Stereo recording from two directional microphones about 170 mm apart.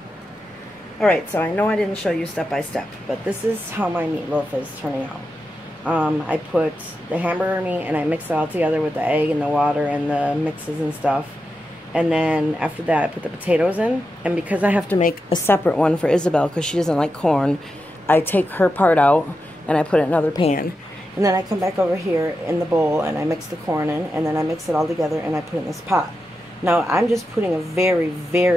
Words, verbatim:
Alright, so I know I didn't show you step by step, but this is how my meatloaf is turning out. Um, I put the hamburger meat and I mix it all together with the egg and the water and the mixes and stuff. And then after that I put the potatoes in. And because I have to make a separate one for Isabel because she doesn't like corn, I take her part out and I put it in another pan. And then I come back over here in the bowl and I mix the corn in, and then I mix it all together and I put it in this pot. Now I'm just putting a very, very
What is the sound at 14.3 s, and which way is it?
Speech, 10° right (ahead or behind).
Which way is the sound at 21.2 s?
20° right (ahead or behind).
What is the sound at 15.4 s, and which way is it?
A woman's voice, 10° left (ahead or behind).